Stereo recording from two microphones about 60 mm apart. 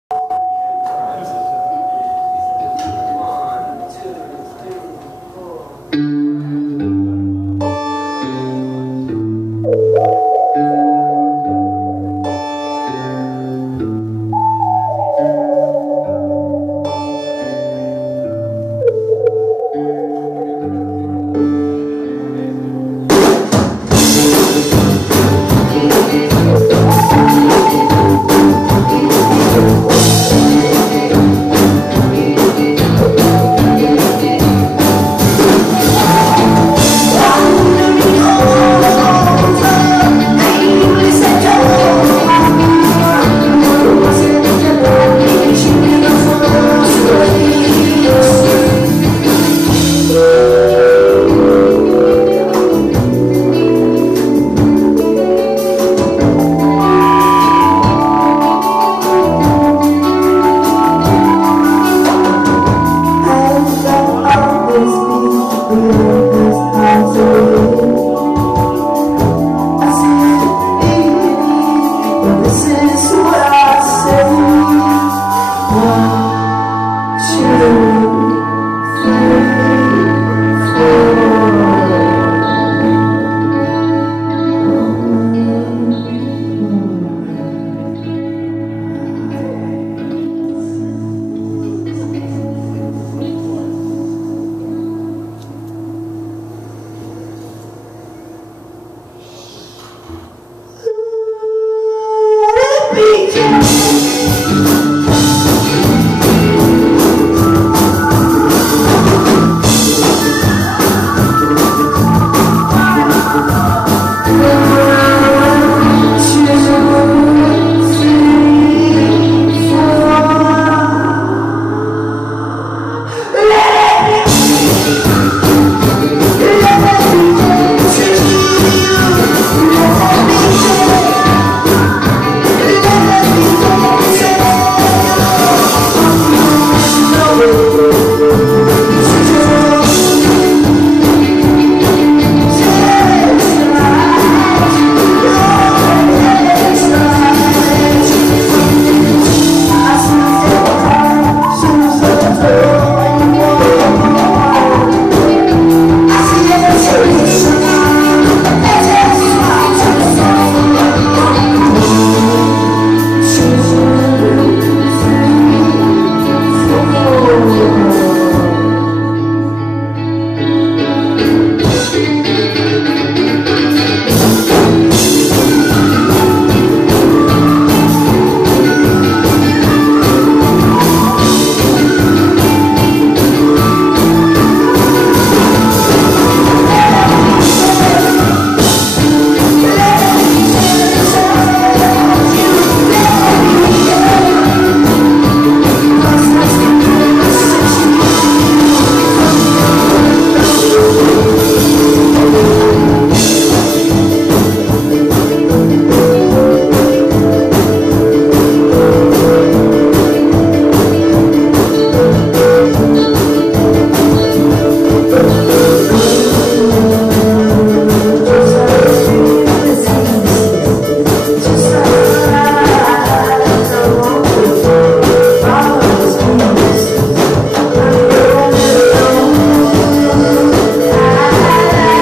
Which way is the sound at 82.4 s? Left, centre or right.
Centre.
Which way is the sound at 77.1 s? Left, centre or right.
Centre.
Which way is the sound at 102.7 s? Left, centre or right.
Centre.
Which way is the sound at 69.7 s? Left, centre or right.
Centre.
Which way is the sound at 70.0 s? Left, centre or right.
Centre.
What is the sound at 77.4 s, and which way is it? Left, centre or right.
Music, centre.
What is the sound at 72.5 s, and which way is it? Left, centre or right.
Music, centre.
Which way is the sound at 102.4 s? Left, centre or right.
Centre.